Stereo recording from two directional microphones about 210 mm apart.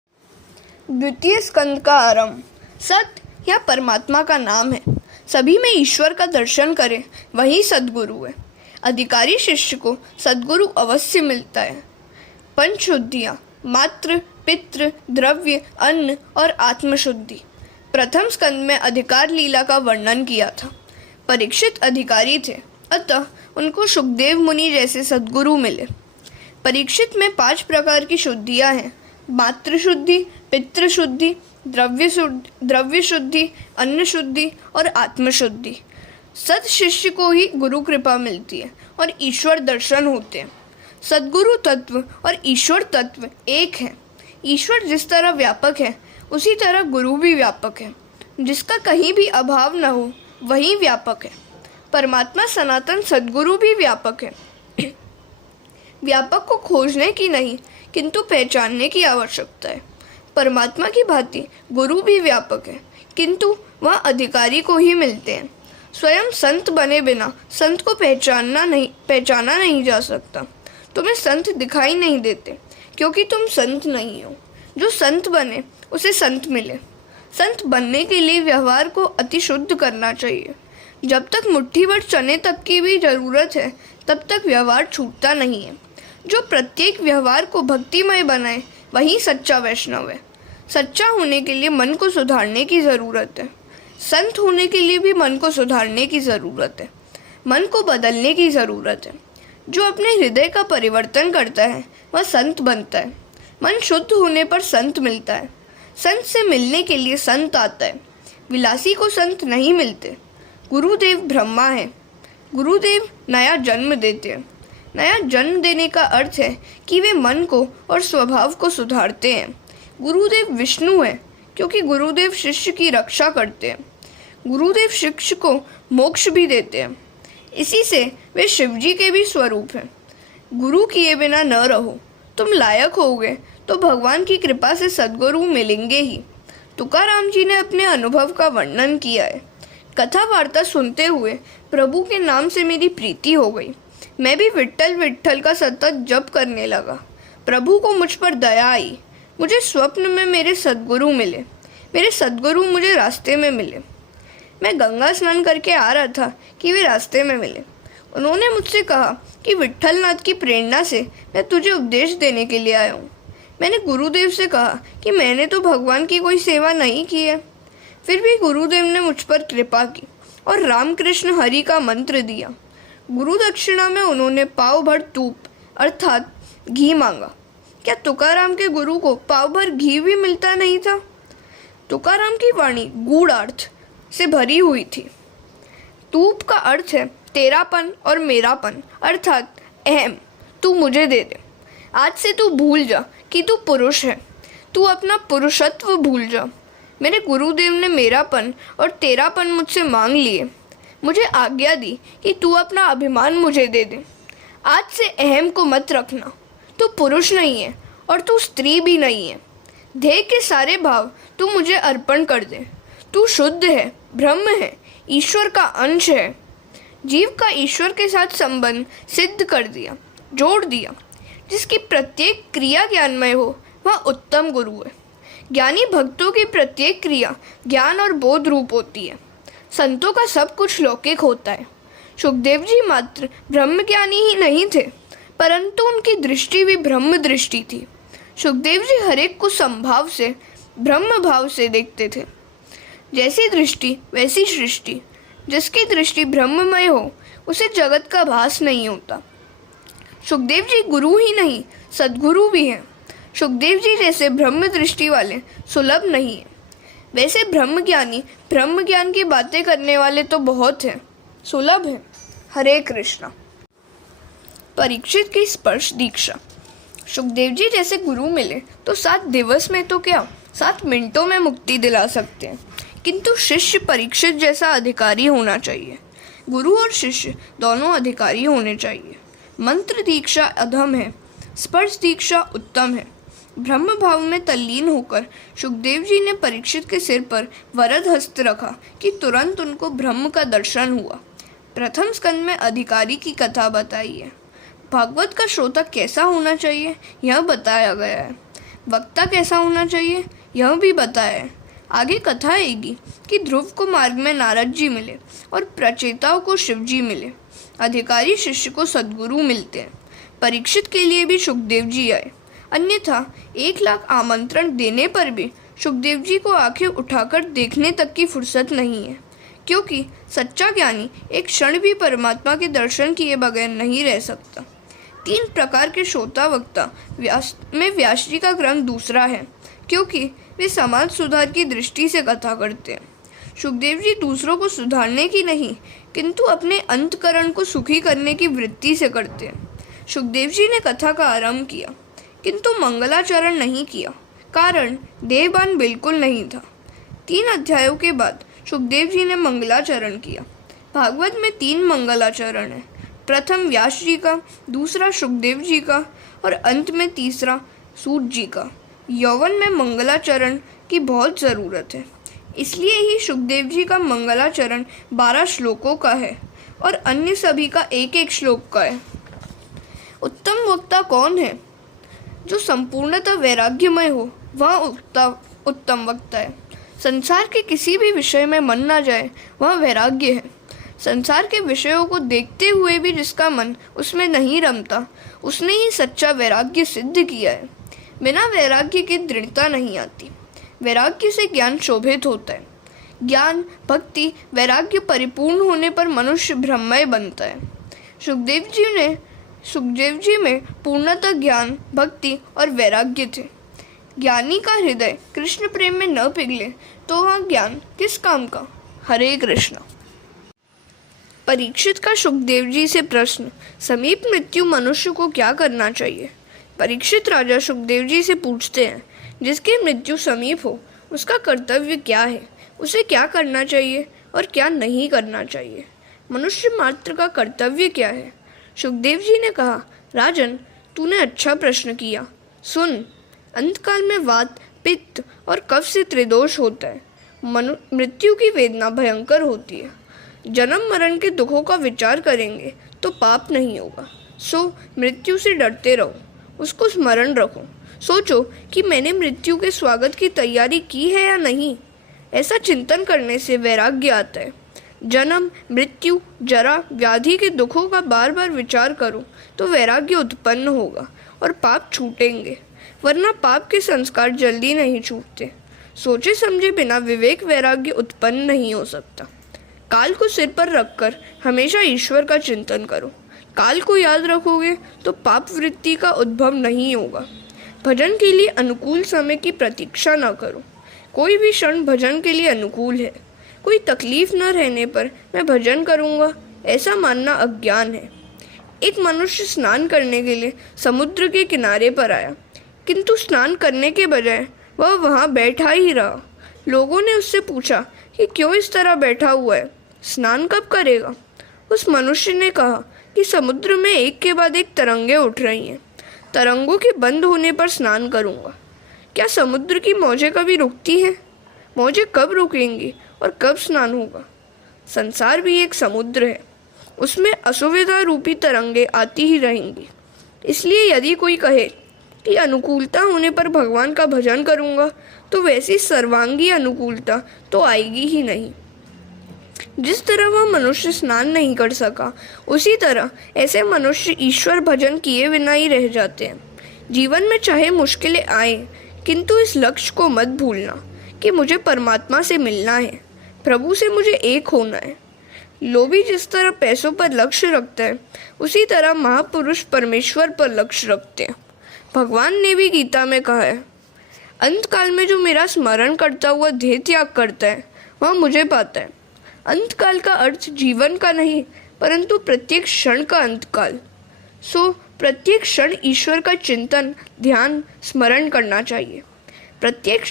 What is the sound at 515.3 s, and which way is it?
A woman's voice, 45° left (ahead or behind).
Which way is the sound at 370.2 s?
35° left (ahead or behind).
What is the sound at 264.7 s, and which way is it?
A woman's voice, 40° left (ahead or behind).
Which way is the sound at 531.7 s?
80° left.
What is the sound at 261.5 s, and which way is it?
A woman's voice, 30° left (ahead or behind).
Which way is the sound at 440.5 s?
45° left (ahead or behind).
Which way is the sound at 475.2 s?
45° left (ahead or behind).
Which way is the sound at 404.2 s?
40° left (ahead or behind).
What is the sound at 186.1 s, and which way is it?
A woman's voice, 50° left (ahead or behind).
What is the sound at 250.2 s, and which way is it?
A woman's voice, 45° left (ahead or behind).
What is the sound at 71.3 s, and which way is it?
A woman's voice, 45° left (ahead or behind).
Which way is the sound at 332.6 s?
45° left (ahead or behind).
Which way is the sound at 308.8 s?
45° left (ahead or behind).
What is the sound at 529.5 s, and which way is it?
Speech, 50° left (ahead or behind).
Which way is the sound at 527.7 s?
40° left (ahead or behind).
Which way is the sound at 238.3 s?
45° left (ahead or behind).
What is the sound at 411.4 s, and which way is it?
A woman's voice, 45° left (ahead or behind).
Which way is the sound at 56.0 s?
40° left (ahead or behind).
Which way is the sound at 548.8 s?
45° left (ahead or behind).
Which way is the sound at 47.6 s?
45° left (ahead or behind).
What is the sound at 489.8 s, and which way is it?
A woman's voice, 45° left (ahead or behind).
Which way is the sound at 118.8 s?
40° left (ahead or behind).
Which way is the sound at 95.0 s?
40° left (ahead or behind).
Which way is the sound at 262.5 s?
15° left (ahead or behind).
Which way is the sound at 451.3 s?
45° left (ahead or behind).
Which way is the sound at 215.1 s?
45° left (ahead or behind).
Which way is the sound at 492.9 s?
50° left (ahead or behind).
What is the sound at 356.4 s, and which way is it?
Speech, 45° left (ahead or behind).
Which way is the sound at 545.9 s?
90° left.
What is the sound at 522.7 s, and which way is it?
Speech, 45° left (ahead or behind).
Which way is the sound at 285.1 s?
45° left (ahead or behind).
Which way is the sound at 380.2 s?
45° left (ahead or behind).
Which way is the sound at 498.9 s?
45° left (ahead or behind).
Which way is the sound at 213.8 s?
45° left (ahead or behind).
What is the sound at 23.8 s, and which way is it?
A woman's voice, 45° left (ahead or behind).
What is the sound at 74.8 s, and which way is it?
A woman's voice, 45° left (ahead or behind).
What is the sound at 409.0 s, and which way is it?
A woman's voice, 50° left (ahead or behind).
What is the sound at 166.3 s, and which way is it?
A woman's voice, 40° left (ahead or behind).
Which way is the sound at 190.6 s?
45° left (ahead or behind).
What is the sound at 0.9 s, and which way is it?
A woman's voice, 15° left (ahead or behind).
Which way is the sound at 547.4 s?
50° left (ahead or behind).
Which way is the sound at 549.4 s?
50° left (ahead or behind).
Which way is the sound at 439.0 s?
90° left.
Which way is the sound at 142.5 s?
45° left (ahead or behind).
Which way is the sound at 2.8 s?
30° left (ahead or behind).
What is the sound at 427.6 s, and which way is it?
A woman's voice, 55° left (ahead or behind).